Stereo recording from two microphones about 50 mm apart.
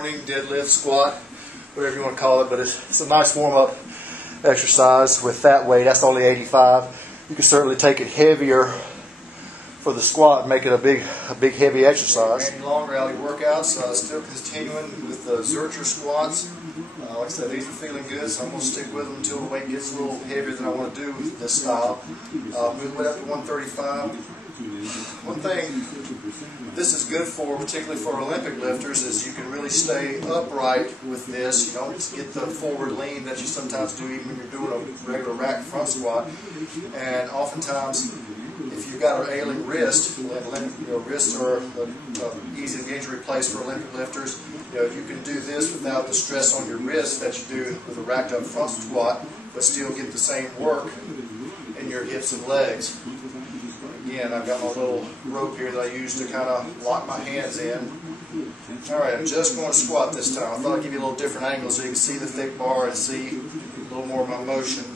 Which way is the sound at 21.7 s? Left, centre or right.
Centre.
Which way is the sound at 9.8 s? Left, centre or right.
Right.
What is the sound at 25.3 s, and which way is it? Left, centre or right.
A man's voice, centre.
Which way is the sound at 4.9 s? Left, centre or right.
Centre.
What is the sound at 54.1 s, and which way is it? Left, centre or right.
A man's voice, centre.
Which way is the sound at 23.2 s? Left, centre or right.
Centre.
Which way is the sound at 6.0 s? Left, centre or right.
Right.